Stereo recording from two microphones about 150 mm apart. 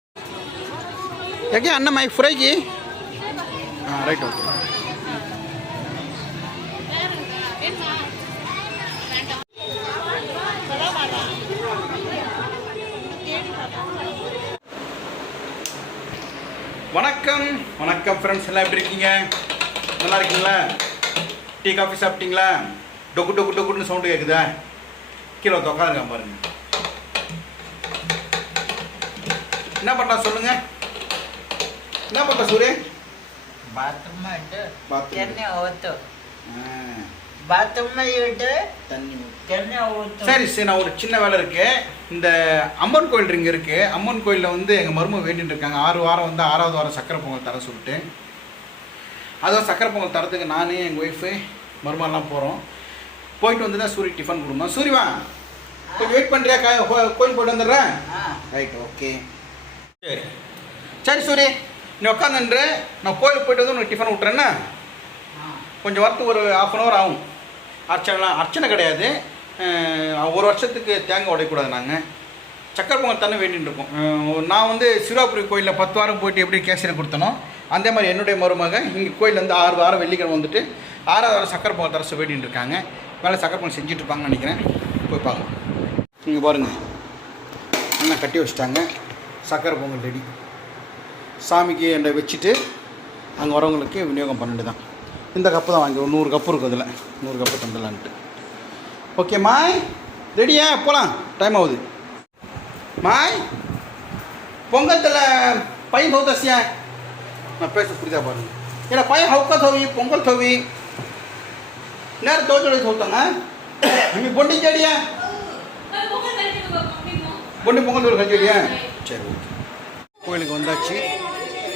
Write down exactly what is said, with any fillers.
ಯಾಕೆ ಅನ್ನ ಮೈ ಫ್ರೈಗೆ ಹಾಂ ರೈಟ್ ಓಕೆ வணக்கம் வணக்கம் ஃப்ரெண்ட்ஸ், எல்லாம் எப்படி இருக்கீங்க? நல்லா இருக்கீங்களா? டீ காஃபி சாப்பிட்டீங்களா? டொக்கு டொக்கு டொக்குன்னு சவுண்டு கேட்குதா? கீழே உட்காருங்க பாருங்க. என்ன பண்ணா சொல்லுங்க, என்ன பண்ணா சூரிய? பாத்ரூம் தண்ணி ஊத்து, பாத்ரூம் தண்ணி தண்ணி ஊத்து. சரி சரி, நான் ஒரு சின்ன வேலை இருக்கு. இந்த அம்மன் கோயில் இங்கே இருக்கு. அம்மன் கோயிலில் வந்து எங்கள் மருமக வேண்டிட்டு இருக்காங்க. ஆறு வாரம் வந்து ஆறாவது வாரம் சக்கரை பொங்கல் தர சொல்லிட்டு, அதான் சக்கரை பொங்கல் தரத்துக்கு நான் எங்கள் ஒய்ஃபு மருமகெல்லாம் போகிறோம். போயிட்டு வந்து தான் சூரிய டிஃபன் கொடுக்கணும். சூரியவா கொஞ்சம் வெயிட் பண்ணுறியா? கோயில் போய்ட்டு வந்துடுறேன். Right okay. சரி சரி சூரிய, நீ உட்காந்துன்று நான் கோயிலுக்கு போய்ட்டு வந்து உனக்கு டிஃபன் விட்டுறேன்னா கொஞ்சம் வரத்துக்கு ஒரு ஹாஃப் அன் ஹவர் ஆகும். அர்ச்சனைலாம் அர்ச்சனை கிடையாது. ஒரு வருஷத்துக்கு தேங்காய் உடையக்கூடாது. நாங்கள் சக்கரை பொங்கல் தானே வேண்டின்னு இருக்கோம். நான் வந்து சிறுவாபுரி கோயிலில் பத்து வாரம் போயிட்டு எப்படி கேசரி கொடுத்தனோ அதே மாதிரி என்னுடைய மருமக இங்கே கோயிலில் வந்து ஆறு வாரம் வெள்ளிக்கிழமை வந்துட்டு ஆறாவது வாரம் சக்கரை பொங்கல் தரசு வேண்டின்னு இருக்காங்க. வேலை சக்கரை பொங்கல் செஞ்சுட்டு இருப்பாங்கன்னு நினைக்கிறேன். போய் பார்க்கலாம். இங்கே பாருங்கள், அண்ணா கட்டி வச்சுட்டாங்க. சக்கரை பொங்கல் ரெடி. சாமிக்கு என்னை வச்சுட்டு அங்கே வரவங்களுக்கு விநியோகம் பண்ணிட்டு தான். இந்த கப்பு தான் வாங்கி ஒரு நூறு கப்பு இருக்கும். அதில் நூறு கப்பு தந்துடலான்ட்டு. ஓகே மாய், ரெடியா? போகலாம், டைம் ஆகுது. மாய் பொங்கத்தில் பையன் ஹவுதசியா நான் பேச புரிதா பாருங்க. ஏன்னா பையன் ஹவுக்கா தோவி பொங்கல் தோவி நேரம் தோச்சோட சொல்லிட்டாங்க. நீ பொண்டி செடியா பொண்டி பொங்கல் தோல் கழிச்சடியா? சரி ஓகே. கோயிலுக்கு வந்தாச்சு.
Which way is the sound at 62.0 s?
5° right (ahead or behind).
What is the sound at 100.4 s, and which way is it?
Speech, 10° right (ahead or behind).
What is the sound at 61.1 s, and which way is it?
Speech, 30° right (ahead or behind).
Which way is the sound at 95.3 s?
20° right (ahead or behind).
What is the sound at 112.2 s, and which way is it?
Speech, 10° right (ahead or behind).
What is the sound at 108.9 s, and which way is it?
Speech, 10° right (ahead or behind).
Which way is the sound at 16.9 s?
Centre (ahead or behind).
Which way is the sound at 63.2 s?
10° right (ahead or behind).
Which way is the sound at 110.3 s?
Centre (ahead or behind).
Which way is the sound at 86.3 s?
5° right (ahead or behind).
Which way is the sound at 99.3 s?
20° right (ahead or behind).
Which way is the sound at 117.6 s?
15° right (ahead or behind).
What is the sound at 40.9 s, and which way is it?
Speech, 5° left (ahead or behind).